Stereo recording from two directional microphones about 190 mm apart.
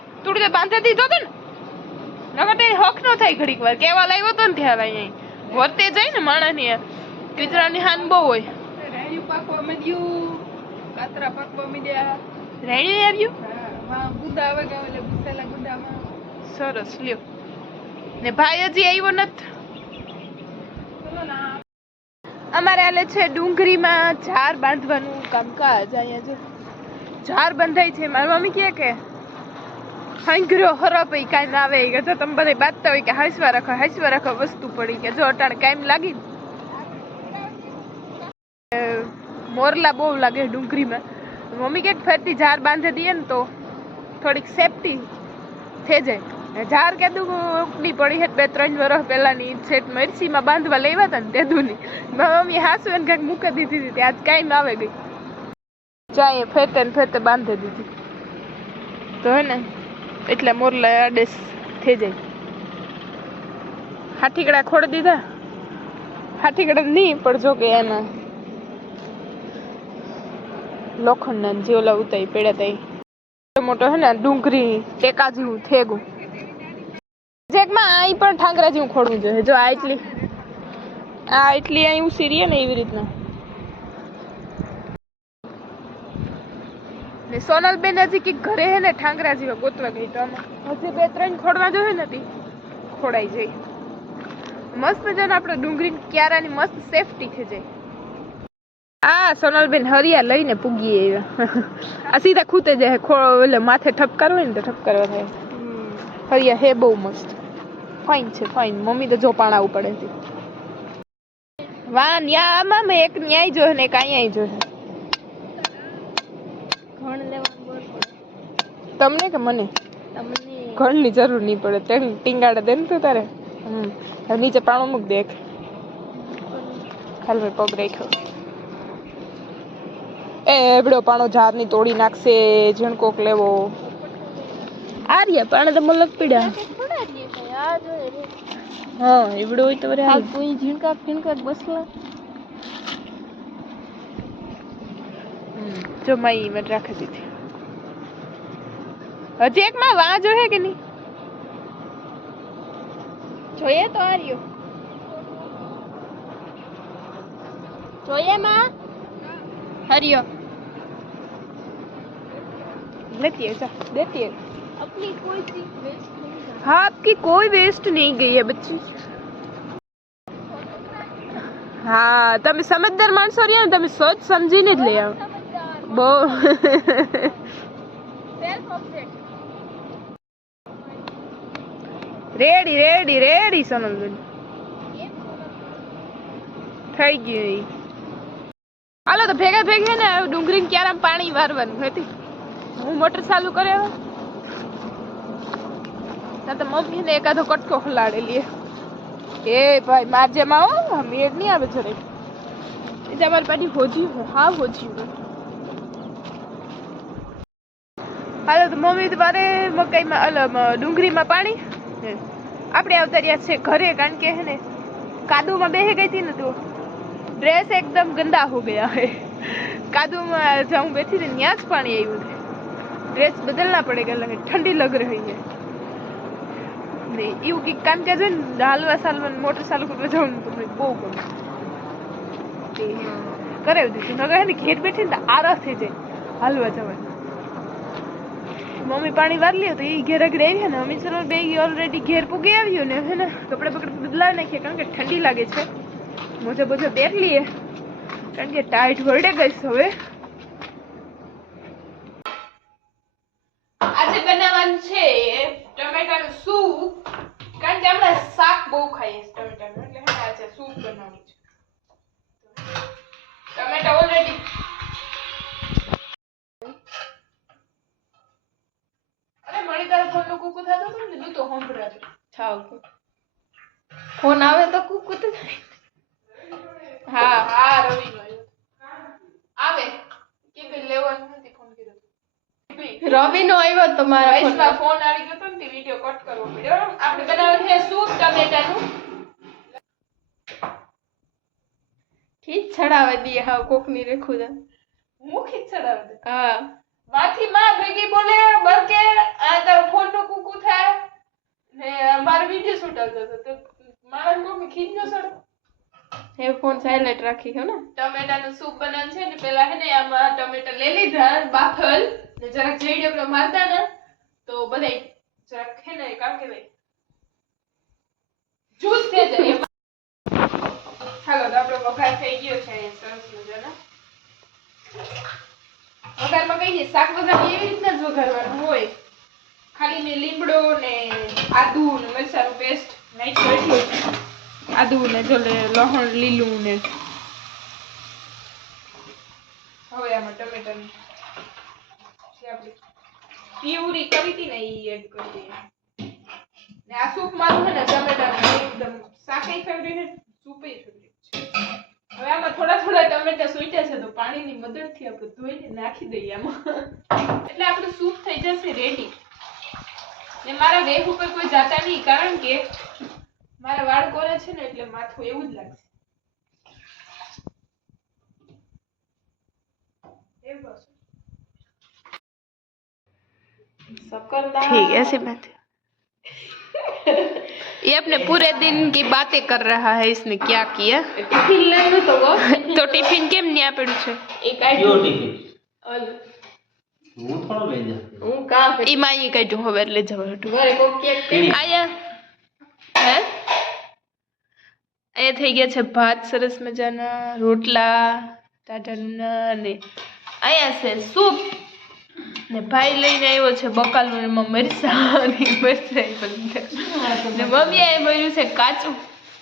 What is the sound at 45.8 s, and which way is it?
Speech, 10° right (ahead or behind).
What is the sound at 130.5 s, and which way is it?
Speech, 25° right (ahead or behind).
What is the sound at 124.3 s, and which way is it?
Speech, 20° right (ahead or behind).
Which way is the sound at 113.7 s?
10° right (ahead or behind).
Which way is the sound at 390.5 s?
45° left (ahead or behind).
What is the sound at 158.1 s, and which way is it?
Speech, 30° right (ahead or behind).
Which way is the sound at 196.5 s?
5° right (ahead or behind).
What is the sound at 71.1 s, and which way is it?
A woman's voice, 10° right (ahead or behind).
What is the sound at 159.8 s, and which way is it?
A woman's voice, 65° right (ahead or behind).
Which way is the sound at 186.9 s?
10° right (ahead or behind).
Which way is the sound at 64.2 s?
5° right (ahead or behind).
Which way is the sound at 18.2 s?
Centre (ahead or behind).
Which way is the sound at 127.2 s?
5° right (ahead or behind).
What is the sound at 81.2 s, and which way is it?
Speech, 20° right (ahead or behind).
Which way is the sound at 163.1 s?
10° right (ahead or behind).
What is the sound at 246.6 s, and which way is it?
Speech, 15° right (ahead or behind).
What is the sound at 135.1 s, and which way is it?
Speech, 15° right (ahead or behind).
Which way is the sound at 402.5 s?
Centre (ahead or behind).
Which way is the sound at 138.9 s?
25° right (ahead or behind).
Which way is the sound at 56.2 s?
10° right (ahead or behind).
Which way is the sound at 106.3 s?
15° right (ahead or behind).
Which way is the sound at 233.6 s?
10° right (ahead or behind).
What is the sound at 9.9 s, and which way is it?
A man's voice, 70° right (ahead or behind).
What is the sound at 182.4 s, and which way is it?
Speech, 15° right (ahead or behind).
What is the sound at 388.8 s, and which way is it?
A woman's voice, 5° right (ahead or behind).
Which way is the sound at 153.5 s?
40° right (ahead or behind).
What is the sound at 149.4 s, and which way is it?
A woman's voice, 5° right (ahead or behind).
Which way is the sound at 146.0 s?
10° right (ahead or behind).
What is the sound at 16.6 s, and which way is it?
A woman's voice, centre (ahead or behind).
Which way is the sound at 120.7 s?
20° right (ahead or behind).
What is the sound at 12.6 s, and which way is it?
A woman's voice, centre (ahead or behind).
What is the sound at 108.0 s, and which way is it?
Speech, 15° right (ahead or behind).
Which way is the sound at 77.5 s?
15° right (ahead or behind).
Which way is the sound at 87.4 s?
10° right (ahead or behind).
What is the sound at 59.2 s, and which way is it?
Speech, 40° right (ahead or behind).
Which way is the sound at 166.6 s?
15° right (ahead or behind).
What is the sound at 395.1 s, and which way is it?
A woman's voice, 5° right (ahead or behind).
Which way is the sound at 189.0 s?
5° right (ahead or behind).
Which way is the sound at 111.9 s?
10° right (ahead or behind).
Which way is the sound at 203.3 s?
20° right (ahead or behind).